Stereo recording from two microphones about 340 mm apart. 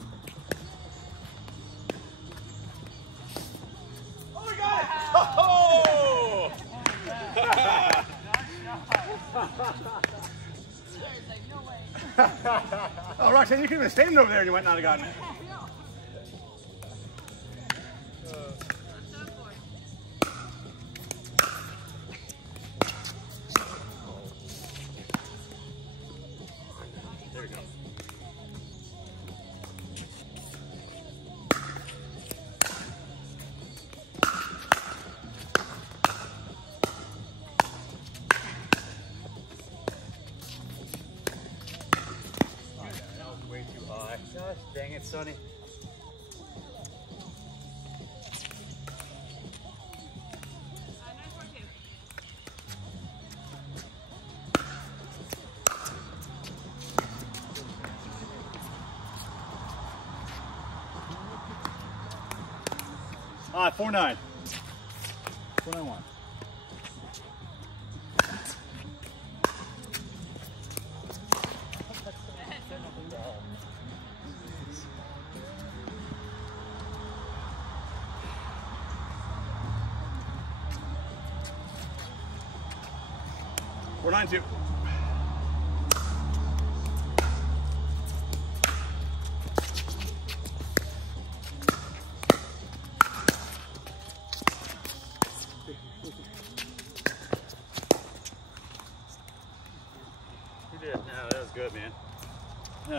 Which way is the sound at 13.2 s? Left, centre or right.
Right.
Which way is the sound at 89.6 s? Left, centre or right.
Centre.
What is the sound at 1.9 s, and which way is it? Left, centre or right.
Basketball bounce, centre.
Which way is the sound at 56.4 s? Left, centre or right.
Centre.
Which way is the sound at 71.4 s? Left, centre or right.
Centre.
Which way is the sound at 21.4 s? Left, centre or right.
Right.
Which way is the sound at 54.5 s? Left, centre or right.
Centre.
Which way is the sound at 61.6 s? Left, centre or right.
Centre.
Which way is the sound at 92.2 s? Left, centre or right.
Centre.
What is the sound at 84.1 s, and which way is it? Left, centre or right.
Speech, right.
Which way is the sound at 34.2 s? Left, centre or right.
Centre.